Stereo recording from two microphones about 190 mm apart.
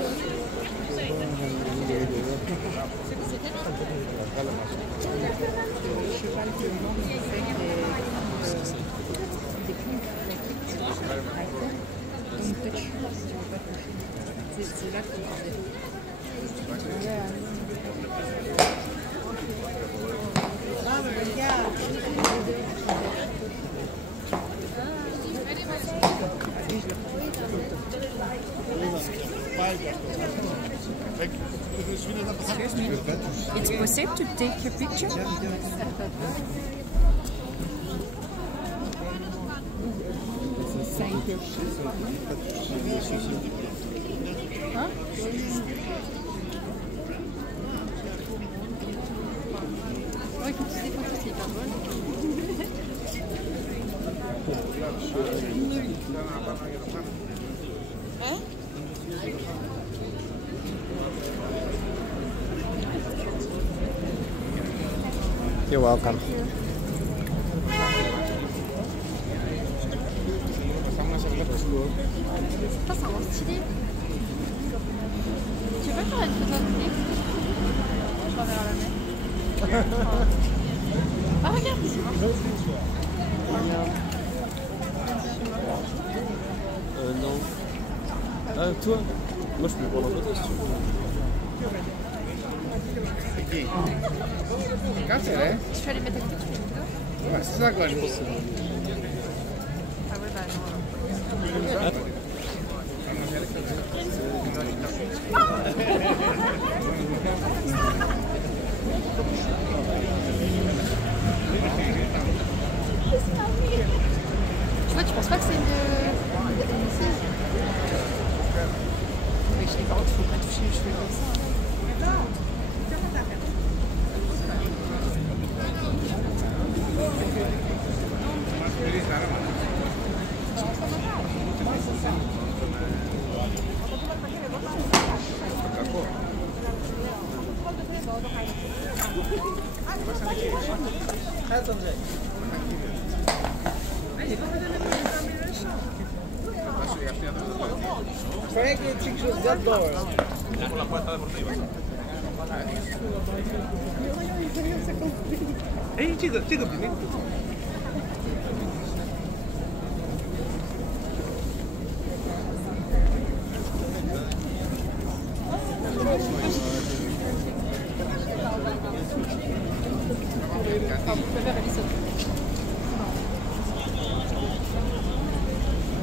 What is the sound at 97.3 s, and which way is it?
Speech, 60° right (ahead or behind).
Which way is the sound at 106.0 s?
30° left (ahead or behind).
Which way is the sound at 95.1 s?
60° right (ahead or behind).